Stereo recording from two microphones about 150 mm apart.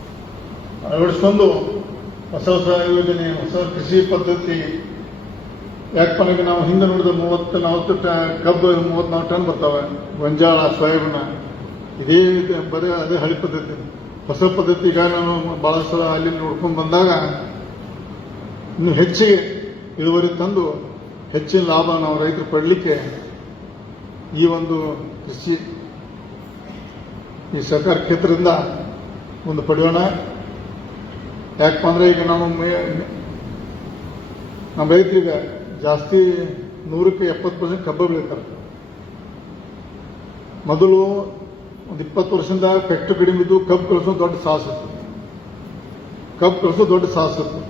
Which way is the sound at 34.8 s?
25° left (ahead or behind).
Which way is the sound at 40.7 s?
15° left (ahead or behind).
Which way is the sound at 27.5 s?
25° left (ahead or behind).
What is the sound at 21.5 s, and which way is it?
A man's voice, 25° left (ahead or behind).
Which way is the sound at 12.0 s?
25° left (ahead or behind).